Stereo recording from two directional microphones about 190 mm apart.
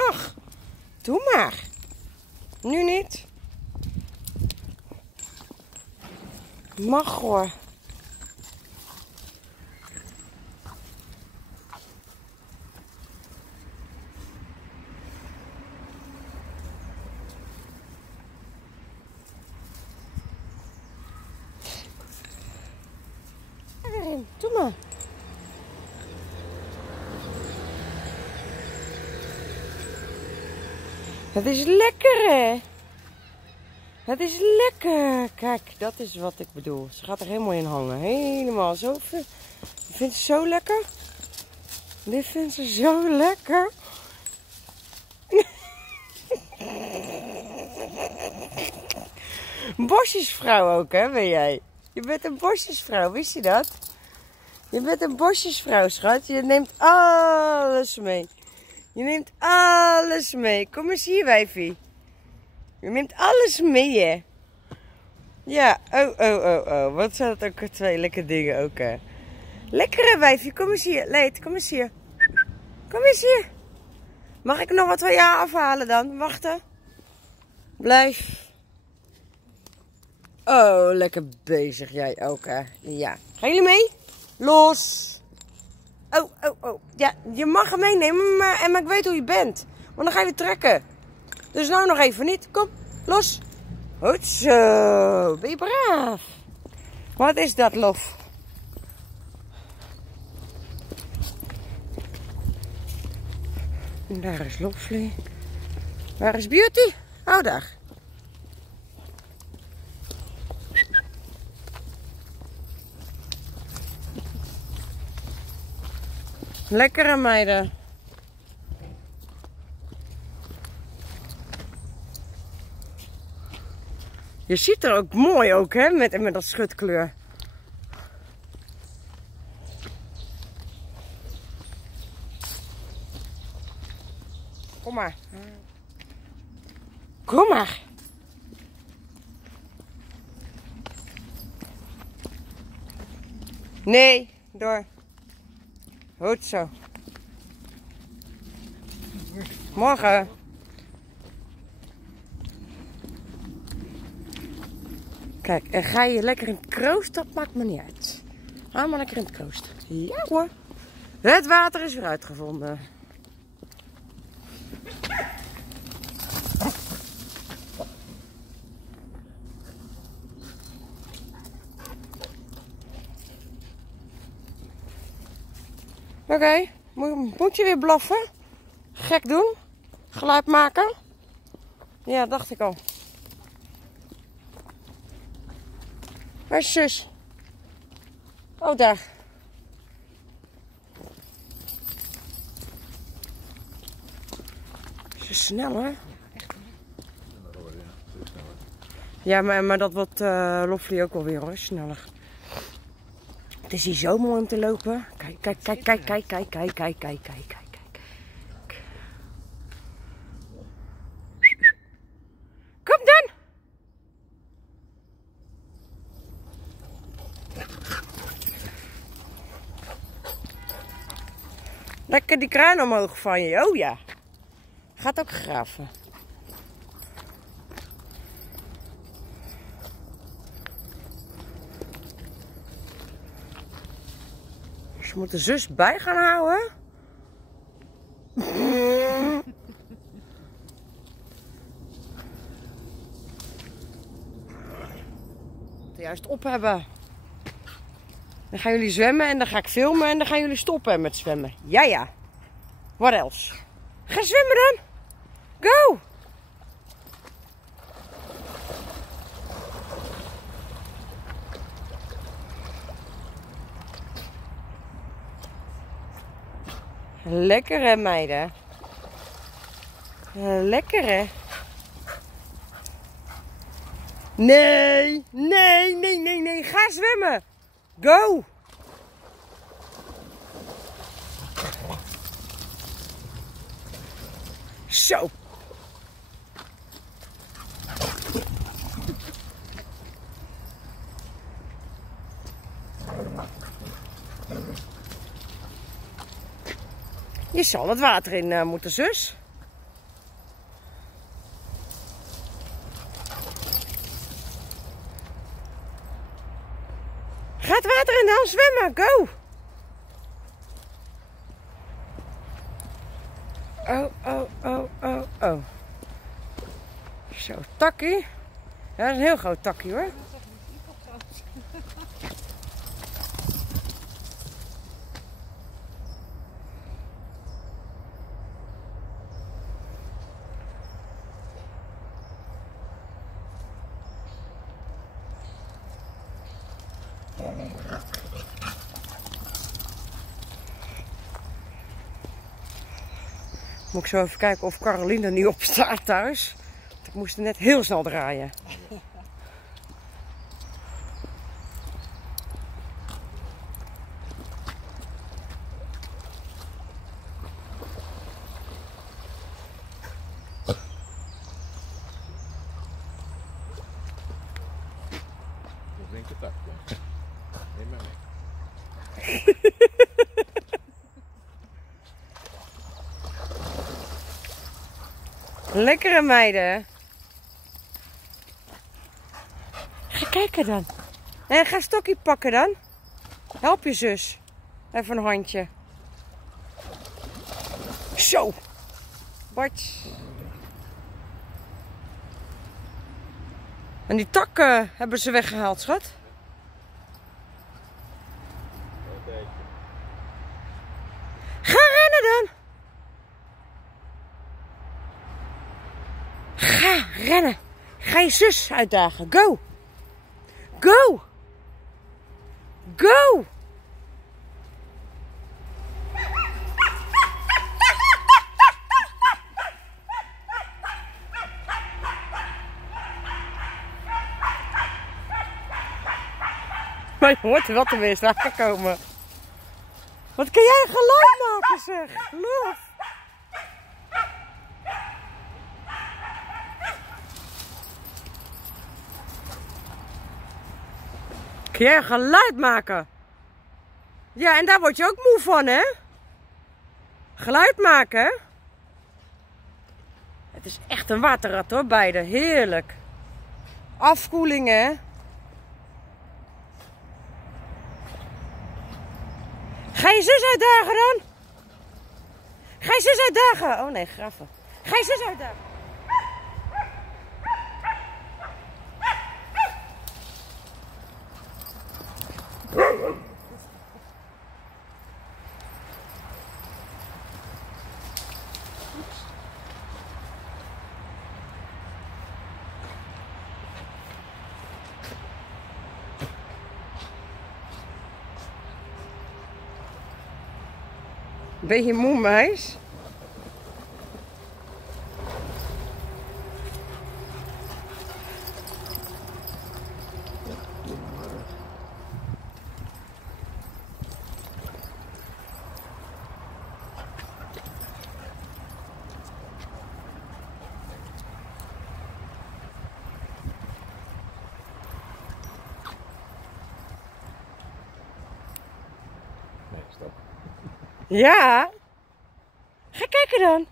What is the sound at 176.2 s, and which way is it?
Speech, 5° left (ahead or behind).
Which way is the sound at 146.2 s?
15° left (ahead or behind).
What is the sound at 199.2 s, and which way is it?
Speech, 10° left (ahead or behind).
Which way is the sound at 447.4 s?
10° left (ahead or behind).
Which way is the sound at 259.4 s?
20° left (ahead or behind).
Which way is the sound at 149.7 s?
10° left (ahead or behind).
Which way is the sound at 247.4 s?
Centre (ahead or behind).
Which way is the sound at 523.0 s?
5° left (ahead or behind).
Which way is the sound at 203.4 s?
10° left (ahead or behind).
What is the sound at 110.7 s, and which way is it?
Whistling, 35° left (ahead or behind).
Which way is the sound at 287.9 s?
Centre (ahead or behind).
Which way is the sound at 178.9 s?
10° left (ahead or behind).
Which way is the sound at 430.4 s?
15° left (ahead or behind).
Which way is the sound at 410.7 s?
15° left (ahead or behind).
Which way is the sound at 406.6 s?
5° left (ahead or behind).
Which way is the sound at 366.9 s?
Centre (ahead or behind).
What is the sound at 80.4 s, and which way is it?
Speech, 30° left (ahead or behind).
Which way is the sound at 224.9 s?
20° left (ahead or behind).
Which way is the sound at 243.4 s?
Centre (ahead or behind).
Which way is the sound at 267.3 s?
10° left (ahead or behind).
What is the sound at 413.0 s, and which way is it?
Speech, 10° left (ahead or behind).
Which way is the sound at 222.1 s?
15° left (ahead or behind).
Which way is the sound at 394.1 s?
Centre (ahead or behind).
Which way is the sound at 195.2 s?
15° left (ahead or behind).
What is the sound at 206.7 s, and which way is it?
Whispering, 10° left (ahead or behind).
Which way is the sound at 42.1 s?
10° left (ahead or behind).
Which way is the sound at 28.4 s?
50° right (ahead or behind).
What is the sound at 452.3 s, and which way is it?
Speech, 10° left (ahead or behind).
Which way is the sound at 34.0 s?
10° left (ahead or behind).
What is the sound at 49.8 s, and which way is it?
Speech, 10° left (ahead or behind).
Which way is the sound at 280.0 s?
10° right (ahead or behind).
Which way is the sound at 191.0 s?
15° left (ahead or behind).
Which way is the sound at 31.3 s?
10° left (ahead or behind).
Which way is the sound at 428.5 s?
5° left (ahead or behind).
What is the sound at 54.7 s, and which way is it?
Speech, 20° left (ahead or behind).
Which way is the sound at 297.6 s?
10° left (ahead or behind).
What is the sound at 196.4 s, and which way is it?
Walk, 5° right (ahead or behind).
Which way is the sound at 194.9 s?
5° right (ahead or behind).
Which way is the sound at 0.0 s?
15° left (ahead or behind).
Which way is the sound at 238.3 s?
15° left (ahead or behind).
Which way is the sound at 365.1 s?
5° right (ahead or behind).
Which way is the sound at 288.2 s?
20° left (ahead or behind).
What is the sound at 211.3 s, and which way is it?
Whistling, 10° left (ahead or behind).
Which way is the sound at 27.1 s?
20° right (ahead or behind).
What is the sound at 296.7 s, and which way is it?
Dog, 5° right (ahead or behind).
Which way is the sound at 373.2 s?
5° right (ahead or behind).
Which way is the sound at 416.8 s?
15° right (ahead or behind).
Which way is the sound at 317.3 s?
10° left (ahead or behind).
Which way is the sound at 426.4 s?
15° right (ahead or behind).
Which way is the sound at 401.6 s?
10° left (ahead or behind).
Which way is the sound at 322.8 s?
Centre (ahead or behind).